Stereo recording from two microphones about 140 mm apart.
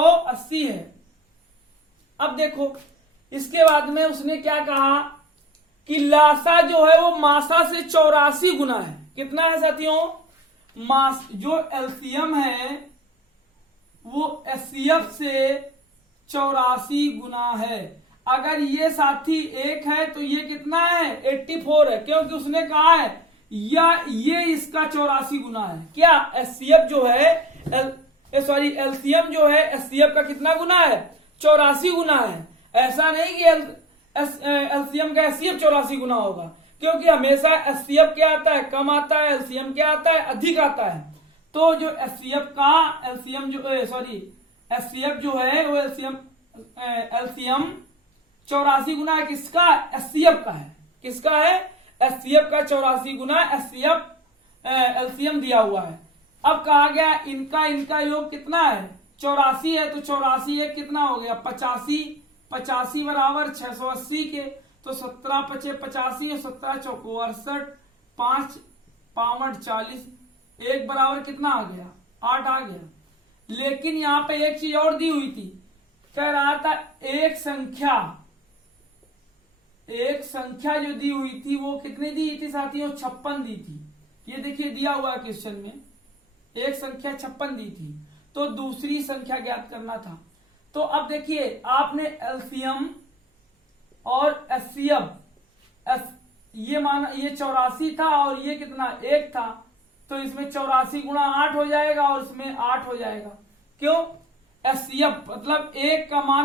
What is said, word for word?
वो अस्सी है। अब देखो इसके बाद में उसने क्या कहा कि लासा जो है वो मासा से चौरासी गुना है। कितना है साथियों? मास जो एलसीएम है वो एचसीएफ से चौरासी गुना है। अगर ये साथी एक है तो ये कितना है? चौरासी है, क्योंकि उसने कहा है या ये इसका चौरासी गुना है। क्या एचसीएफ जो है सॉरी एलसीएम जो है एचसीएफ का कितना गुना है? चौरासी गुना है। ऐसा नहीं कि एलसीएम का एचसीएफ चौरासी गुना होगा, क्योंकि हमेशा एचसीएफ क्या आता है? कम आता है। एलसीएम क्या आता है? अधिक आता है। तो जो एचसीएफ का एलसीएम जो सॉरी एचसीएफ जो है वो एलसीएम एलसीएम चौरासी गुना है किसका? एचसीएफ का है। किसका है? एचसीएफ का चौरासी गुना एचसीएफ एलसीएम दिया हुआ है। अब कहा गया इनका इनका योग कितना है? चौरासी है। तो चौरासी एक कितना हो गया? पचासी। पचासी बराबर छह सौ अस्सी के, तो सत्रह पचे पचासी, सत्रह चौको अड़सठ, पांच पावट चालीस, एक बराबर कितना आ गया? आठ आ गया। लेकिन यहां पे एक चीज और दी हुई थी, कह रहा था एक संख्या एक संख्या जो दी हुई थी वो कितनी दी थी साथियों? छप्पन दी थी। ये देखिए दिया हुआ क्वेश्चन में एक संख्या छप्पन दी थी, तो दूसरी संख्या ज्ञात करना था। तो अब देखिए आपने एलसीएम और एचसीएफ ये माना ये चौरासी था और ये कितना? एक था। तो इसमें चौरासी गुणा आठ हो जाएगा और इसमें आठ हो जाएगा। क्यों? एचसीएफ मतलब एक का मान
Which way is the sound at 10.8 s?
35° right (ahead or behind).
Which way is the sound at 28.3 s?
50° right (ahead or behind).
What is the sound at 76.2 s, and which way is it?
Speech, 25° right (ahead or behind).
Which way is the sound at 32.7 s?
35° right (ahead or behind).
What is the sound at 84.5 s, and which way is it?
Speech, 25° right (ahead or behind).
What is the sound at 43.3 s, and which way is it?
Speech, 40° right (ahead or behind).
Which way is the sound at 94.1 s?
15° right (ahead or behind).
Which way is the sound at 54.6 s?
35° right (ahead or behind).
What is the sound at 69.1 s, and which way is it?
Speech, 30° right (ahead or behind).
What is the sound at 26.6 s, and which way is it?
Speech, 50° right (ahead or behind).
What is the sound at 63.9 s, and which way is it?
Speech, 25° right (ahead or behind).